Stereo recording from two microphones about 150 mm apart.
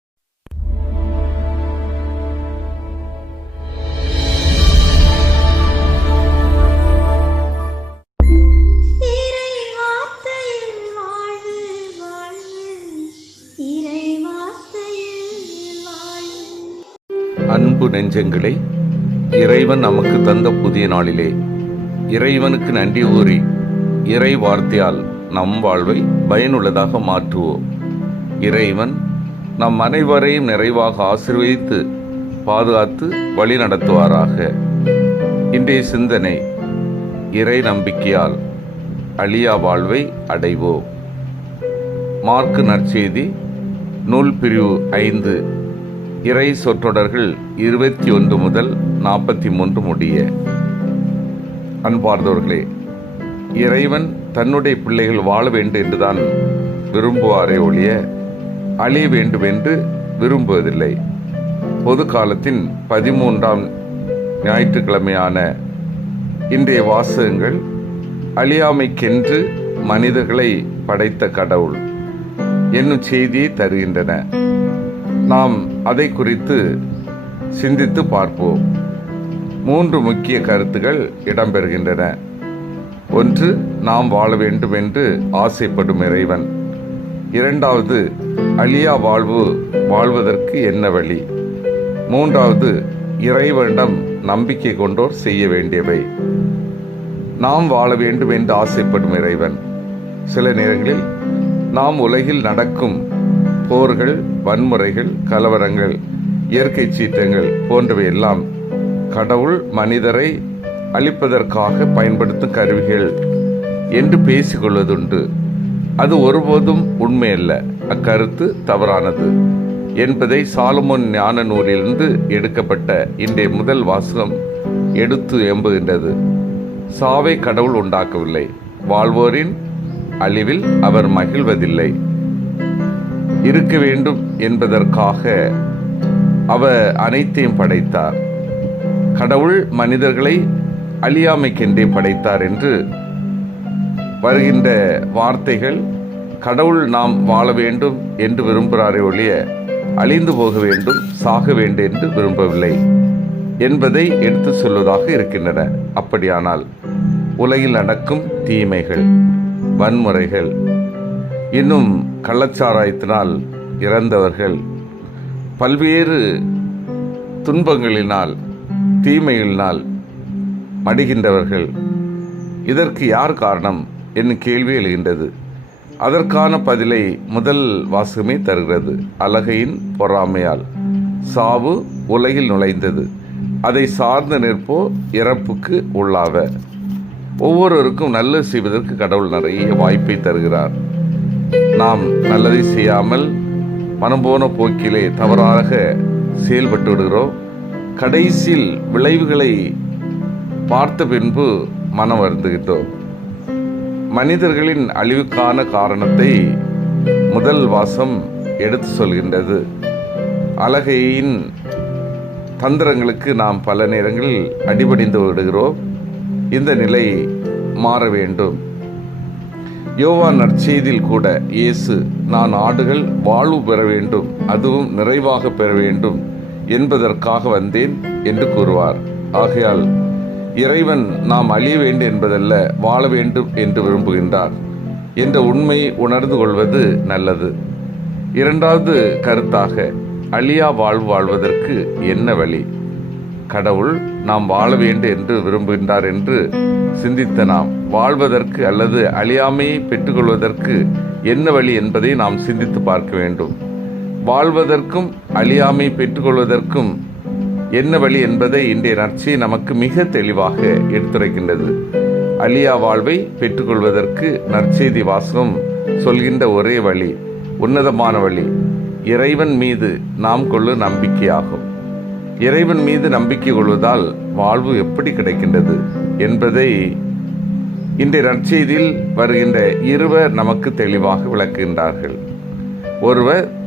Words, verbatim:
அன்பு நெஞ்சங்களே, இறைவன் நமக்கு தந்த புதிய நாளிலே இறைவனுக்கு நன்றி கூறி இறை வார்த்தையால் நம் வாழ்வை பயனுள்ளதாக மாற்றுவோம். இறைவன் நம் அனைவரையும் நிறைவாக ஆசீர்வதித்து பாதுகாத்து வழி நடத்துவாராக. இன்றைய சிந்தனை, இறை நம்பிக்கையால் அழியா வாழ்வை அடைவோம். மார்க்கு நற்செய்தி நூல் பிரிவு ஐந்து, இறை சொற்றொடர்கள் இருபத்தி ஒன்று முதல் நாற்பத்தி மூன்று முடிய. அன்பார்ந்தவர்களே, இறைவன் தன்னுடைய பிள்ளைகள் வாழ வேண்டும் என்றுதான் விரும்புவாரே ஒழிய அழிய வேண்டும் என்று விரும்புவதில்லை. பொது காலத்தின் பதிமூன்றாம் ஞாயிற்றுக்கிழமையான இன்றைய வாசகங்கள் அழியாமைக்கென்று மனிதர்களை படைத்த கடவுள் என்னும் செய்தியை தருகின்றன. நாம் அதை குறித்து சிந்தித்து பார்ப்போம். மூன்று முக்கிய கருத்துகள் இடம்பெறுகின்றன. ஒன்று, நாம் வாழ வேண்டும் என்று ஆசைப்படும் இறைவன். இரண்டாவது, அழியா வாழ்வு வாழ்வதற்கு என்ன வழி. மூன்றாவது, இறைவனிடம் நம்பிக்கை கொண்டோர் செய்ய வேண்டியவை. நாம் வாழ வேண்டும் என்று ஆசைப்படும் இறைவன். சில நேரங்களில் நாம் உலகில் நடக்கும் போர்கள், வன்முறைகள், கலவரங்கள், இயற்கை சீற்றங்கள் போன்றவை எல்லாம் கடவுள் மனிதரை அழிப்பதற்காக பயன்படுத்தும் கருவிகள் என்று பேசிக்கொள்வதுண்டு. அது ஒருபோதும் உண்மையல்ல. அக்கருத்து தவறானது என்பதை சாலமோன் ஞான நூலிலிருந்து எடுக்கப்பட்ட இன்றைய முதல் வாசகம் எடுத்து எம்புகின்றது. சாவை கடவுள் உண்டாக்கவில்லை, வாழ்வோரின் அழிவில் அவர் மகிழ்வதில்லை. இருக்க வேண்டும் என்பதற்காக அவர் அனைத்தையும் படைத்தார். கடவுள் மனிதர்களை அழியாமைக்கென்றே படைத்தார் என்று வருகின்ற வார்த்தைகள் கடவுள் நாம் வாழ வேண்டும் என்று விரும்புகிறாரே ஒழிய அழிந்து போக வேண்டும், சாக வேண்டும் என்று விரும்பவில்லை என்பதை எடுத்து சொல்வதாக இருக்கின்றன. அப்படியானால் உலகில் நடக்கும் தீமைகள், வன்முறைகள், இன்னும் கள்ளச்சாராயத்தினால் இறந்தவர்கள், பல்வேறு துன்பங்களினால் தீமைகளினால் மடிகின்றவர்கள், இதற்கு யார் காரணம் என்னும் கேள்வி எழுகின்றது. அதற்கான பதிலை முதல் வாசகமே தருகிறது. அலகையின் பொறாமையால் சாவு உலகில் நுழைந்தது, அதை சார்ந்து நிற்போ இறப்புக்கு உள்ளாவ. ஒவ்வொருவருக்கும் நல்லது செய்வதற்கு கடவுள் நிறைய வாய்ப்பை தருகிறார். நாம் நல்லதை செய்யாமல் மனம் போன போக்கிலே தவறாக செயல்பட்டு விடுகிறோம். கடைசியில் விளைவுகளை பார்த்த பின்பு மனம் வருந்துகின்றோம். மனிதர்களின் அழிவுக்கான காரணத்தை முதல் வாசம் எடுத்து சொல்கின்றது. அலகையின் தந்திரங்களுக்கு நாம் பல நேரங்களில் அடிபடிந்து விடுகிறோம். இந்த நிலை மாற வேண்டும். யோவான் நற்செய்தியில் கூட இயேசு, நான் ஆடுகள் வாழ்வு பெற வேண்டும், அதுவும் நிறைவாக பெற வேண்டும் என்பதற்காக வந்தேன் என்று கூறுவார். ஆகையால் இறைவன் நாம் அழிய வேண்டும் என்பதல்ல, வாழ வேண்டும் என்று விரும்புகின்றார் என்ற உண்மையை உணர்ந்து கொள்வது நல்லது. இரண்டாவது கருத்தாக, அழியா வாழ்வு வாழ்வதற்கு என்ன வழி. கடவுள் நாம் வாழ வேண்டும் என்று விரும்புகின்றார் என்று சிந்தித்த நாம் வாழ்வதற்கு அல்லது அழியாமையை பெற்றுக்கொள்வதற்கு என்ன வழி என்பதை நாம் சிந்தித்து பார்க்க வேண்டும். வாழ்வதற்கும் அழியாமை பெற்றுக்கொள்வதற்கும் என்ன வழி என்பதை இன்றைய நற்செய்தி நமக்கு மிக தெளிவாக எடுத்துரைக்கின்றது. அழியா வாழ்வை பெற்றுக்கொள்வதற்கு நற்செய்தி வாசகம் சொல்கின்ற ஒரே வழி, உன்னதமான வழி, இறைவன் மீது நாம் கொள்ளும் நம்பிக்கையாகும். இறைவன் மீது நம்பிக்கை கொள்வதால் வாழ்வு எப்படி கிடைக்கின்றது என்பதை இன்றைய நற்செய்தியில் வருகின்ற இருவர் நமக்கு தெளிவாக விளக்குகின்றார்கள். ஒருவர்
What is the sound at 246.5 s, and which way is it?
Music, 10° left (ahead or behind).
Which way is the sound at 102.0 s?
20° right (ahead or behind).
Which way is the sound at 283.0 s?
15° right (ahead or behind).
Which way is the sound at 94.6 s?
20° right (ahead or behind).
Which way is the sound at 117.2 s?
15° right (ahead or behind).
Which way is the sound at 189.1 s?
15° right (ahead or behind).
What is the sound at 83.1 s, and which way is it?
Speech, 15° right (ahead or behind).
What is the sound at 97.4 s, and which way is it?
Speech, 20° right (ahead or behind).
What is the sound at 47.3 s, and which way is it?
Speech, 10° right (ahead or behind).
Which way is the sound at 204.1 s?
20° right (ahead or behind).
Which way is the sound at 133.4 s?
15° right (ahead or behind).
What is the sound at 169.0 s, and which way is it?
Speech, 20° right (ahead or behind).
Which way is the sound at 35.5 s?
10° right (ahead or behind).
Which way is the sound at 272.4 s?
15° right (ahead or behind).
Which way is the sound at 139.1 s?
15° right (ahead or behind).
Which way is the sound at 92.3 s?
20° right (ahead or behind).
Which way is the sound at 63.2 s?
Centre (ahead or behind).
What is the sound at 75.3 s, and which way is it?
Speech, 15° right (ahead or behind).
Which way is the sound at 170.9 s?
20° right (ahead or behind).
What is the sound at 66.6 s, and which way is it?
Speech, 15° right (ahead or behind).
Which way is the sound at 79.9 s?
15° right (ahead or behind).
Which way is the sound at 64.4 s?
15° right (ahead or behind).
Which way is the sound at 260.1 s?
15° right (ahead or behind).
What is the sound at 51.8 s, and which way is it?
Speech, 20° right (ahead or behind).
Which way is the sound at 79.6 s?
5° right (ahead or behind).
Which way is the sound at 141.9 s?
15° right (ahead or behind).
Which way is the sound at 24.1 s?
10° right (ahead or behind).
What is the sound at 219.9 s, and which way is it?
Speech, 20° right (ahead or behind).